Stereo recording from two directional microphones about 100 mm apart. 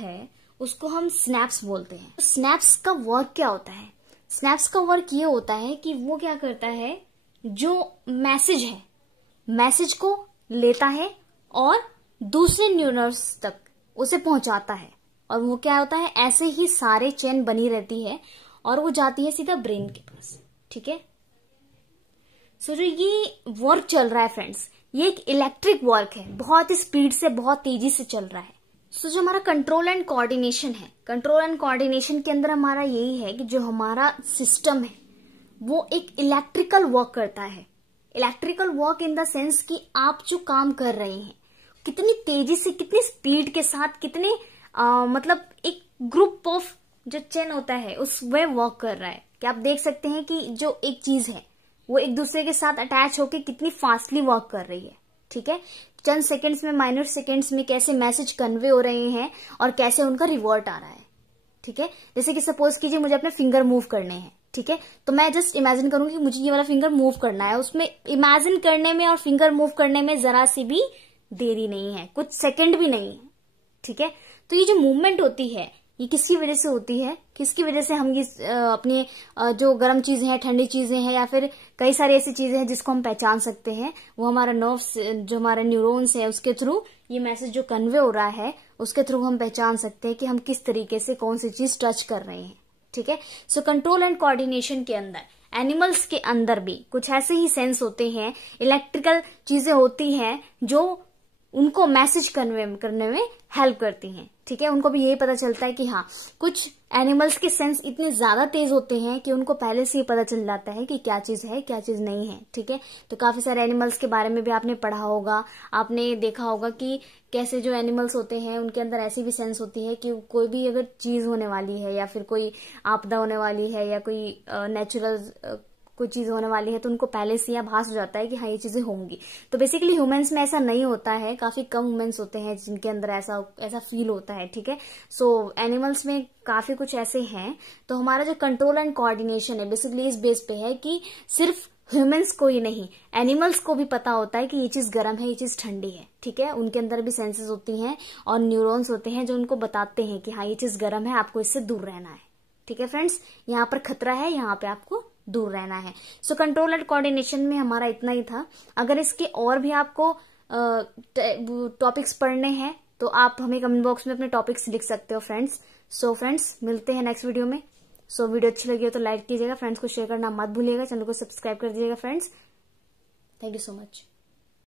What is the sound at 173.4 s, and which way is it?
A woman's voice, 45° right (ahead or behind).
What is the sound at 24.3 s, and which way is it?
Speech, 20° right (ahead or behind).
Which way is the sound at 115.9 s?
Centre (ahead or behind).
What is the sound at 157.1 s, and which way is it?
Speech, 20° right (ahead or behind).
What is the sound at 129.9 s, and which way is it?
A woman's voice, 30° right (ahead or behind).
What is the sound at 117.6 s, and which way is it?
A woman's voice, 15° right (ahead or behind).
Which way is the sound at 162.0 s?
30° right (ahead or behind).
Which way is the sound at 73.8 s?
25° right (ahead or behind).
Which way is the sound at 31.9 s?
25° right (ahead or behind).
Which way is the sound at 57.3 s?
45° right (ahead or behind).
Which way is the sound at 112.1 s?
20° right (ahead or behind).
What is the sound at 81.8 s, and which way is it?
A woman's voice, 20° right (ahead or behind).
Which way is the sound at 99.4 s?
30° right (ahead or behind).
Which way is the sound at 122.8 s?
20° right (ahead or behind).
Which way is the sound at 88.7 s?
40° right (ahead or behind).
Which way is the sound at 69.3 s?
40° right (ahead or behind).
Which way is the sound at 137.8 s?
40° right (ahead or behind).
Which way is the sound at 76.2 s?
25° right (ahead or behind).